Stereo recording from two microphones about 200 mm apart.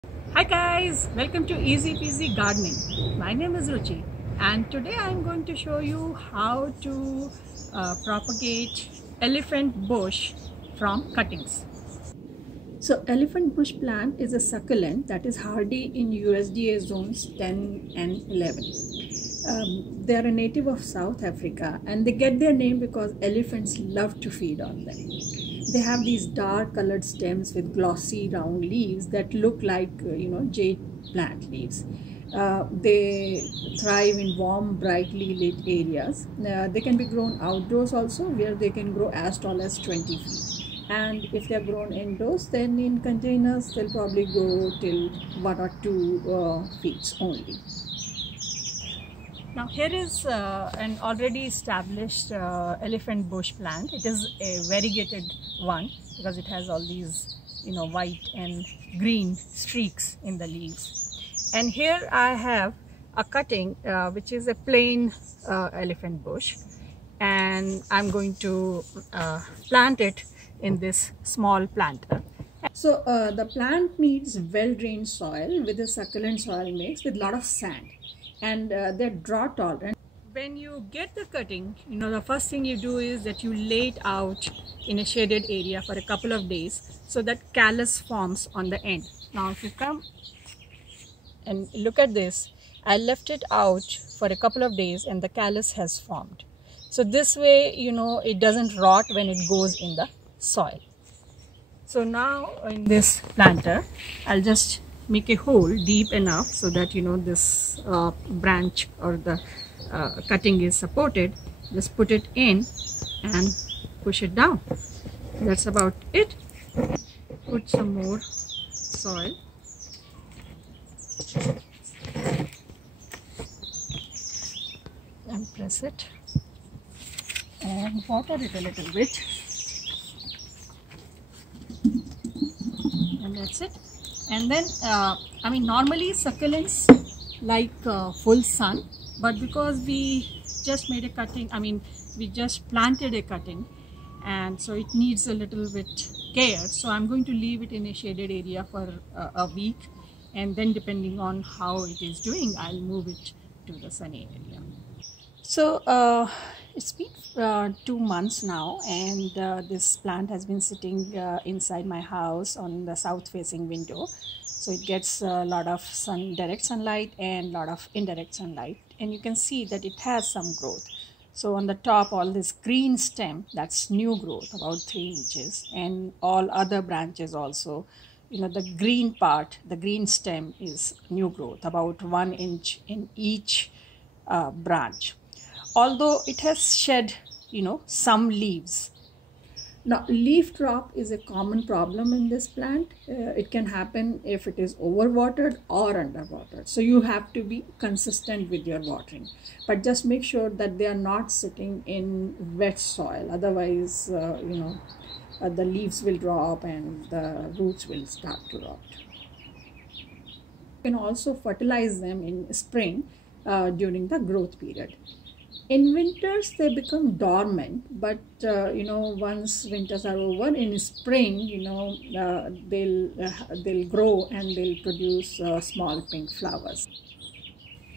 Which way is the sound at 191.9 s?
10° left (ahead or behind).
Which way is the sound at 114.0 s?
Centre (ahead or behind).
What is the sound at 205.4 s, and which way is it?
Speech, 15° left (ahead or behind).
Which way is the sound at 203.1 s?
5° left (ahead or behind).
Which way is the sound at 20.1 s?
10° left (ahead or behind).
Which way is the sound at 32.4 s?
10° left (ahead or behind).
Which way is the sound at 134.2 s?
Centre (ahead or behind).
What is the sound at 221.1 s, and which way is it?
Speech, 5° left (ahead or behind).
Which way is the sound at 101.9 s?
10° right (ahead or behind).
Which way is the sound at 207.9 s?
55° left (ahead or behind).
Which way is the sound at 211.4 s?
10° left (ahead or behind).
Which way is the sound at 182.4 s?
5° left (ahead or behind).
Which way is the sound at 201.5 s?
10° left (ahead or behind).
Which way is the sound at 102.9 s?
15° right (ahead or behind).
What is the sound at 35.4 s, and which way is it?
A woman's voice, 10° left (ahead or behind).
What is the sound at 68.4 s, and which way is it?
Speech, 5° right (ahead or behind).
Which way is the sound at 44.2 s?
55° left (ahead or behind).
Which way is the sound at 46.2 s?
50° left (ahead or behind).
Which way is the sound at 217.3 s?
10° left (ahead or behind).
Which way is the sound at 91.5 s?
25° right (ahead or behind).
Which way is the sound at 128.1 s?
30° right (ahead or behind).